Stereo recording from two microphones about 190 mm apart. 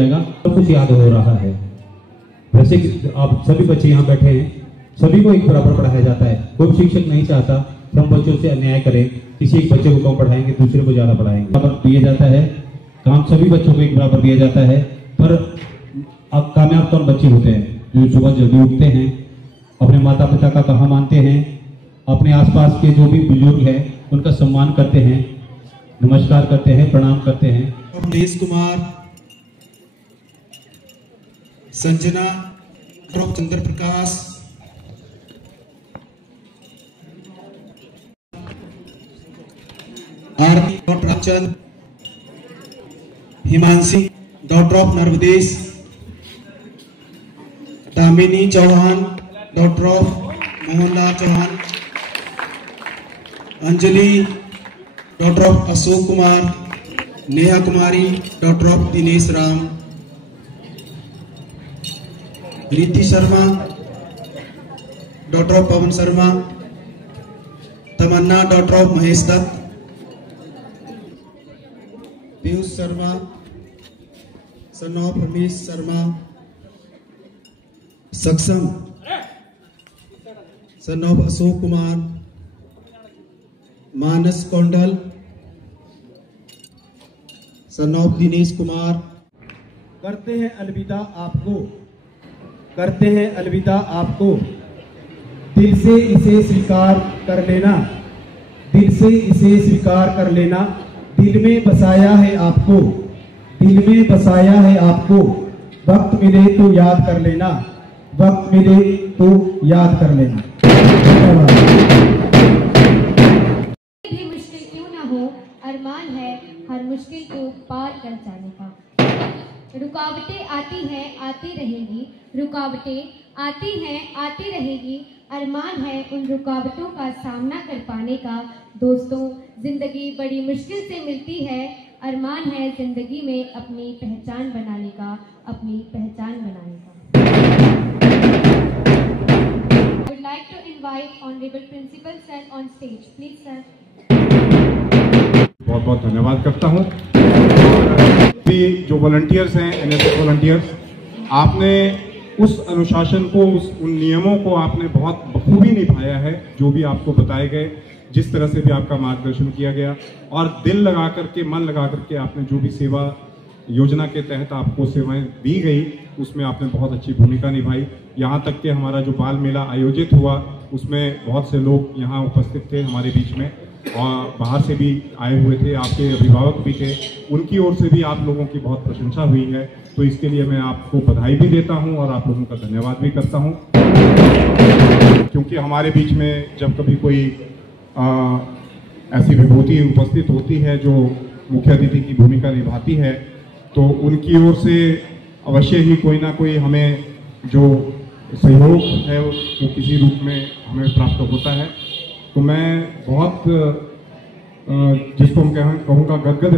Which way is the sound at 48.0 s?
65° left (ahead or behind).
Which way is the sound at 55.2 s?
65° left (ahead or behind).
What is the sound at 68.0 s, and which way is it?
Music, 55° right (ahead or behind).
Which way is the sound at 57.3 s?
60° right (ahead or behind).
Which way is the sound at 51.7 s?
30° left (ahead or behind).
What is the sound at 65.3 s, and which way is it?
Music, 55° right (ahead or behind).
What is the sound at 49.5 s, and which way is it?
Speech, 65° left (ahead or behind).